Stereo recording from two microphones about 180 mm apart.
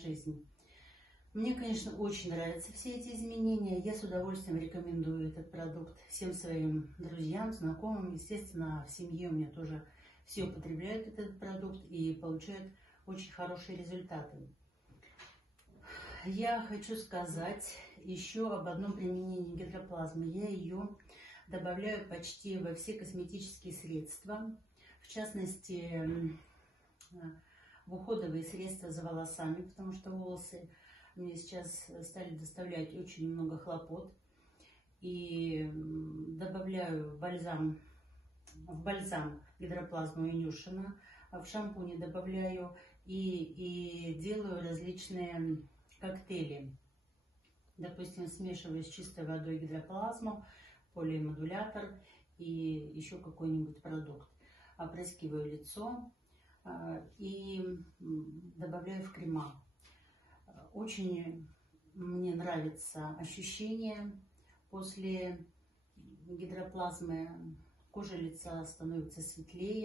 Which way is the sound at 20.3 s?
Centre (ahead or behind).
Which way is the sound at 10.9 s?
Centre (ahead or behind).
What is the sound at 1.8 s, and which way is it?
Speech, centre (ahead or behind).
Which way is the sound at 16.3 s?
15° left (ahead or behind).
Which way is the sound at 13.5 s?
Centre (ahead or behind).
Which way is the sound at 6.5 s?
Centre (ahead or behind).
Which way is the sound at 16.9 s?
Centre (ahead or behind).